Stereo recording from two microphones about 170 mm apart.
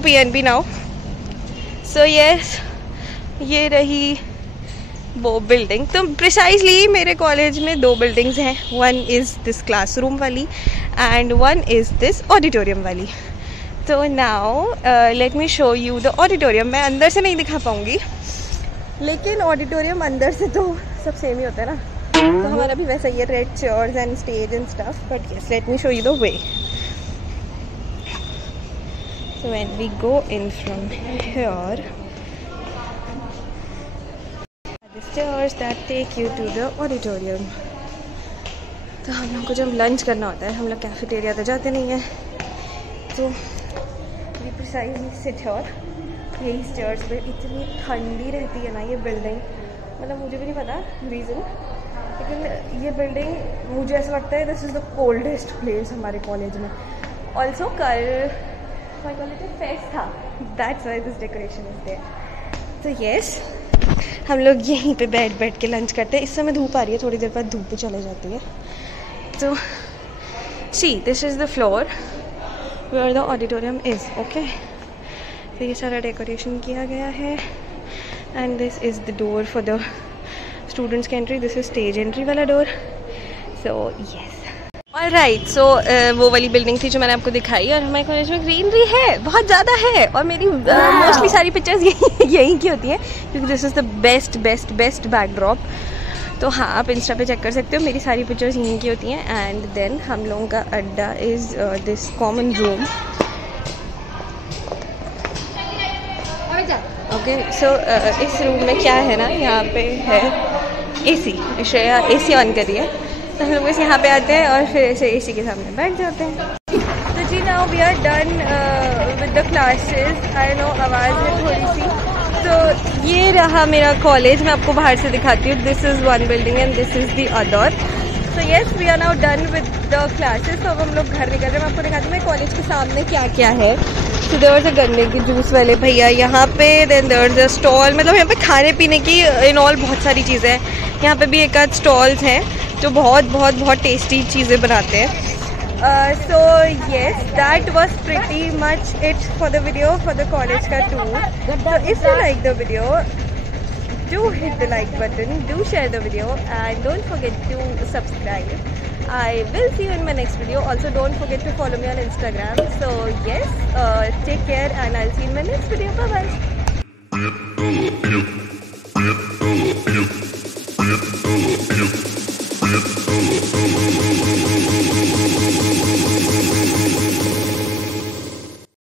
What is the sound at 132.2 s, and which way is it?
Speech, 20° right (ahead or behind).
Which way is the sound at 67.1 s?
20° right (ahead or behind).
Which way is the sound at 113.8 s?
Centre (ahead or behind).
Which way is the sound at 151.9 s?
20° right (ahead or behind).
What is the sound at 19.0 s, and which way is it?
Speech, 15° right (ahead or behind).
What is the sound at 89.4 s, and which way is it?
Speech, 15° right (ahead or behind).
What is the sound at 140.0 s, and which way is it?
A woman's voice, 20° right (ahead or behind).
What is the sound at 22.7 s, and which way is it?
A woman's voice, 20° right (ahead or behind).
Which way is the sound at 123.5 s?
Centre (ahead or behind).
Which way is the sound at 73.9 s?
5° right (ahead or behind).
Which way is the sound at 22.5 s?
35° right (ahead or behind).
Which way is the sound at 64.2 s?
10° right (ahead or behind).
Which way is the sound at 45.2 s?
15° right (ahead or behind).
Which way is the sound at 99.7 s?
15° right (ahead or behind).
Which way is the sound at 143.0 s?
20° right (ahead or behind).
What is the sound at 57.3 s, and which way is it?
A woman's voice, 15° right (ahead or behind).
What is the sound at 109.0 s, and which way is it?
A woman's voice, 20° right (ahead or behind).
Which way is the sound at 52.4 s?
20° right (ahead or behind).